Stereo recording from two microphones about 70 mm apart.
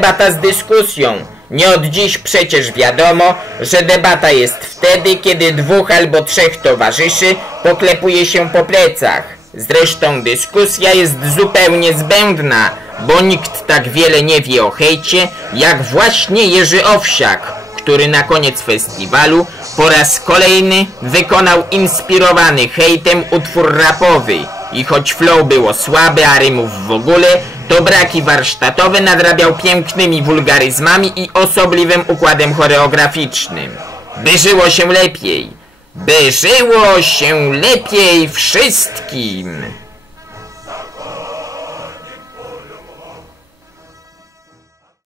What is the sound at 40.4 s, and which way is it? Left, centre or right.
Music, right.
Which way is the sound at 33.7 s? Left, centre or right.
Right.